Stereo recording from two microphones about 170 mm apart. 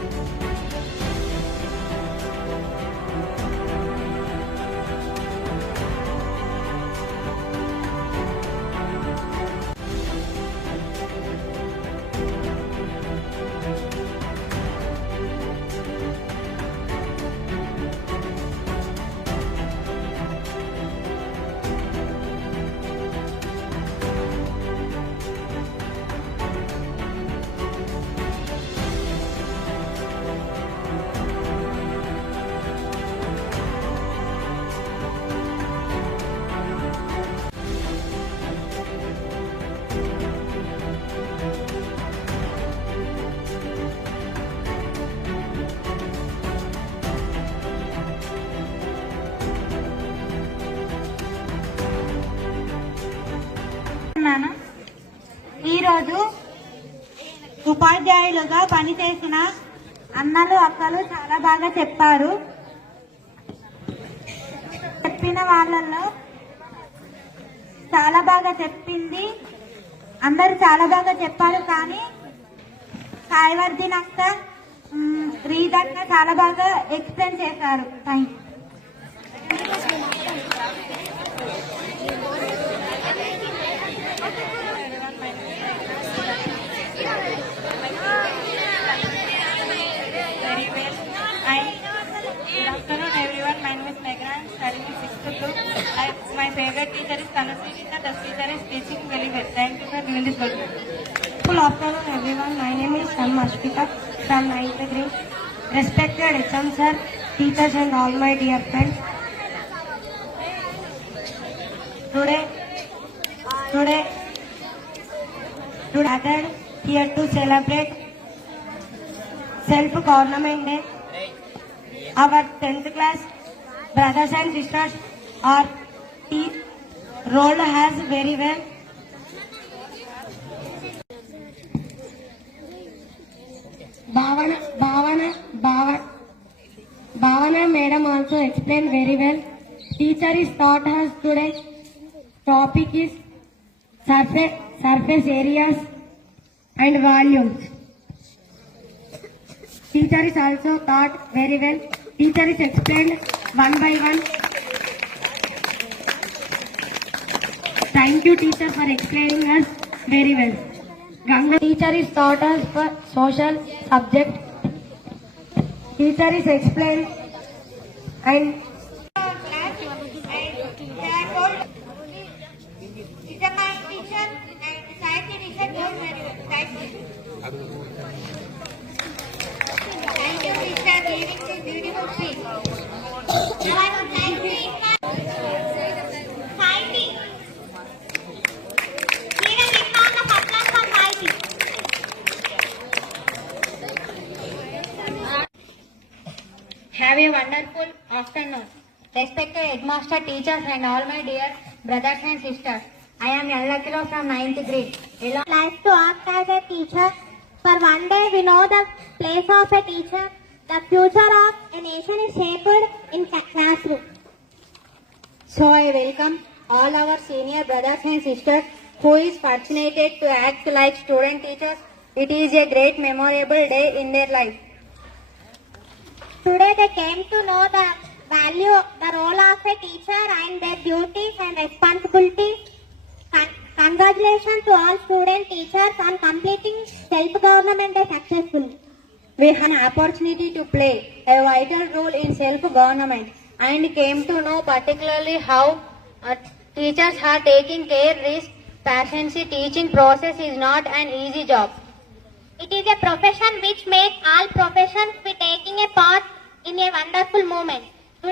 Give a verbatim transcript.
ఈరోజు ఉపాధ్యాయులుగా పనిచేసిన అన్నలు అక్కలు చాలా బాగా చెప్పారు. చెప్పిన వాళ్ళల్లో చాలా బాగా చెప్పింది అందరు చాలా బాగా చెప్పారు. కానీ సాయివర్ధిని అక్క, రీదక్క చాలా బాగా ఎక్స్ప్లెయిన్ చేశారు. Thank My favorite teacher is Tanushree teacher. The teacher is teaching very well. Thank you for giving this word. Good afternoon, everyone. My name is Shan Ashpika from ninth grade. Respected H M sir, teachers, and all my dear friends. Today, today, today, gathered here to celebrate Self-Government Day. Our tenth class brothers and sisters are role has very well. Bhavana, Bhavana, Bhavana, Bhavana madam also explained very well. Teacher is taught us today. Topic is surface, surface areas and volumes. Teacher is also taught very well. Teacher is explained one by one. Thank you, teacher, for explaining us very well. Ganga teacher is taught us for social subject. Teacher is explained and teacher and science teacher goes very well. Thank you. Thank you, teacher, giving this beautiful speech. Have a wonderful afternoon. Respected headmaster, teachers, and all my dear brothers and sisters. I am Yallakilo from ninth grade. Hello. Nice to act as a teacher. For one day we know the place of a teacher. The future of a nation is shaped in classroom. So I welcome all our senior brothers and sisters who is fortunate to act like student teachers. It is a great memorable day in their life. Today they came to know the value, the role of a teacher and their duties and responsibilities. Con congratulations to all student teachers on completing self-government day successfully. We had an opportunity to play a vital role in self-government and came to know particularly how uh, teachers are taking care, risk, patience. Teaching process is not an easy job. It is a profession which makes all professions be taking a part in a wonderful moment.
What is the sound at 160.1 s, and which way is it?
A man's voice, 80° left.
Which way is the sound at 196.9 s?
60° left (ahead or behind).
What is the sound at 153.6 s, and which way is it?
Speech, 65° left (ahead or behind).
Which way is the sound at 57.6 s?
15° right (ahead or behind).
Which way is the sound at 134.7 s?
30° left (ahead or behind).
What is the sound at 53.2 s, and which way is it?
Music, centre (ahead or behind).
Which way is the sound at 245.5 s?
Centre (ahead or behind).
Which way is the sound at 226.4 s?
45° right (ahead or behind).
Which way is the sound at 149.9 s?
60° left (ahead or behind).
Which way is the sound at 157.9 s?
85° left.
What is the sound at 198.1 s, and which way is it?
Stir, 60° left (ahead or behind).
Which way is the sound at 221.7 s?
50° right (ahead or behind).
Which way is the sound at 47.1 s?
Centre (ahead or behind).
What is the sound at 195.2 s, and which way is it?
Chatter, 25° right (ahead or behind).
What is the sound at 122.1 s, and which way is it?
A woman's voice, 10° right (ahead or behind).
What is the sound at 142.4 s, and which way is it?
A man's voice, 35° left (ahead or behind).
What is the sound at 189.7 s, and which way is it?
Run, centre (ahead or behind).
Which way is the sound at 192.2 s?
50° left (ahead or behind).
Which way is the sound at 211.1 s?
35° right (ahead or behind).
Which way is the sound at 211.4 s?
40° right (ahead or behind).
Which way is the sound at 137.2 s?
30° left (ahead or behind).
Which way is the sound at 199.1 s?
30° left (ahead or behind).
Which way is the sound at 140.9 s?
35° left (ahead or behind).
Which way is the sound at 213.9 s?
35° right (ahead or behind).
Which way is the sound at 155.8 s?
35° right (ahead or behind).